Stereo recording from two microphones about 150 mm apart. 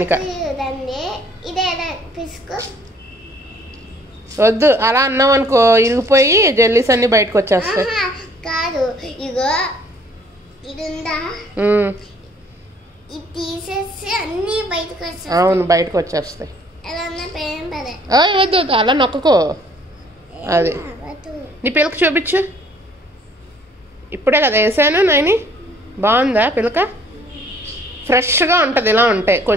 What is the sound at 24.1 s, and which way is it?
A woman's voice, 15° right (ahead or behind).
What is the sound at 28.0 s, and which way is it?
A woman's voice, 15° right (ahead or behind).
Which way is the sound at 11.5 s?
10° right (ahead or behind).